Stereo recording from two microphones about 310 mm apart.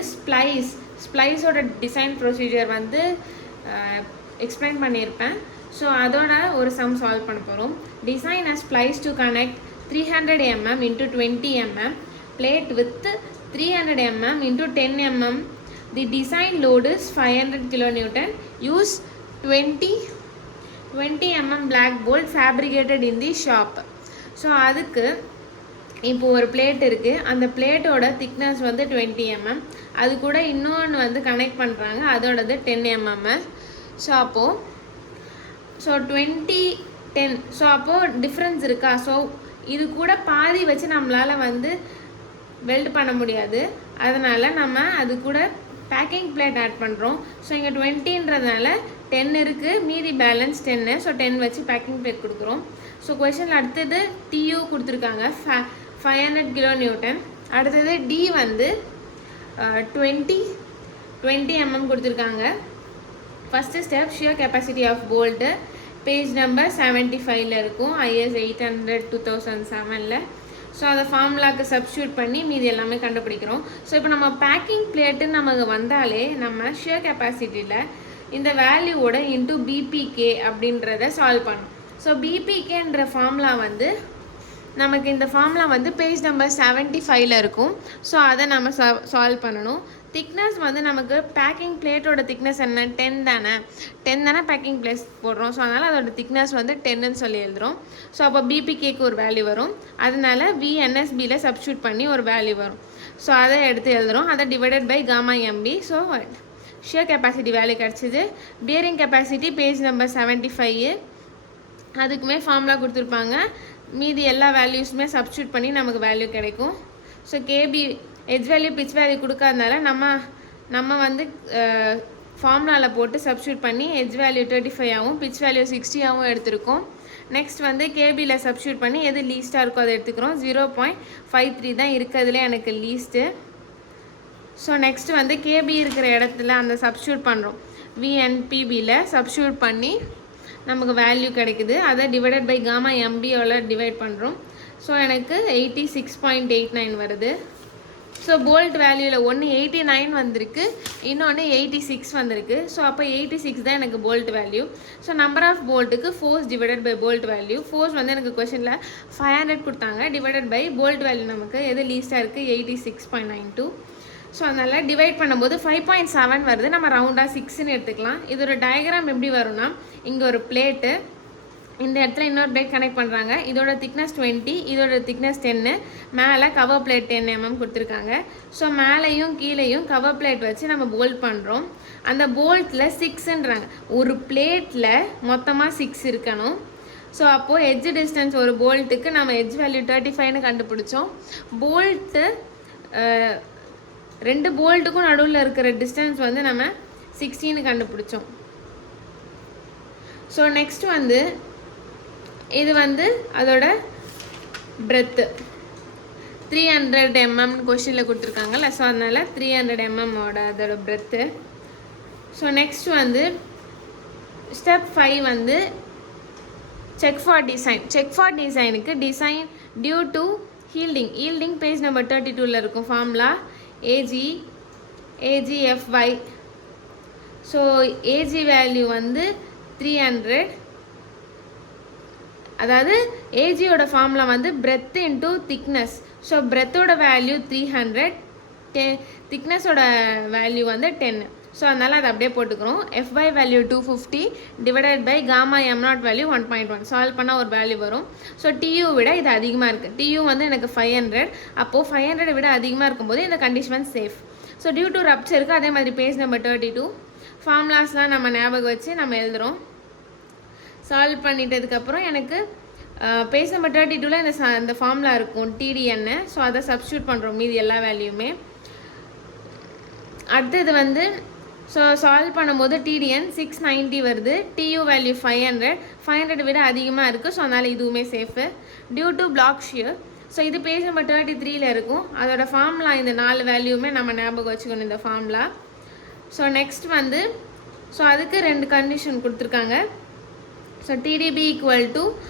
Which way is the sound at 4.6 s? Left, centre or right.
Left.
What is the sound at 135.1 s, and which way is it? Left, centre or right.
A woman's voice, left.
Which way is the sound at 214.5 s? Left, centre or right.
Left.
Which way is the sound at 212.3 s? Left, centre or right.
Left.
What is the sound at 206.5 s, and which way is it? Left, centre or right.
A woman's voice, left.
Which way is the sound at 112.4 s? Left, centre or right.
Left.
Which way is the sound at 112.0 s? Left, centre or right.
Left.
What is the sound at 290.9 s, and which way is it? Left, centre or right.
A woman's voice, left.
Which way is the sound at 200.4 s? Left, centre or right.
Left.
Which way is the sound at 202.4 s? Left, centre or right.
Left.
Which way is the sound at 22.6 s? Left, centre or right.
Left.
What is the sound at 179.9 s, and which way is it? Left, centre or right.
A woman's voice, left.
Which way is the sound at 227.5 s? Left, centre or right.
Left.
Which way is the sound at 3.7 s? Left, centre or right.
Left.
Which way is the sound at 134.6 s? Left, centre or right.
Left.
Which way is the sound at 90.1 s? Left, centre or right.
Left.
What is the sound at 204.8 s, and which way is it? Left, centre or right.
A woman's voice, left.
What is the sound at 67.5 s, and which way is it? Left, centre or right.
A woman's voice, left.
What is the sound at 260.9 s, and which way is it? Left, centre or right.
A woman's voice, left.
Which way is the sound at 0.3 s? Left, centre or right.
Left.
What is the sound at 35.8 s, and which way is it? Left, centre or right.
A woman's voice, left.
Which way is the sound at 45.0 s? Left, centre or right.
Left.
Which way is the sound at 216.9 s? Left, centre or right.
Left.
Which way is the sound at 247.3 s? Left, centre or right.
Left.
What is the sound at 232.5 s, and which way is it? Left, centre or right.
A woman's voice, left.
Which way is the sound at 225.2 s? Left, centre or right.
Left.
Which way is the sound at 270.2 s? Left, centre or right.
Left.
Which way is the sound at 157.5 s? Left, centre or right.
Left.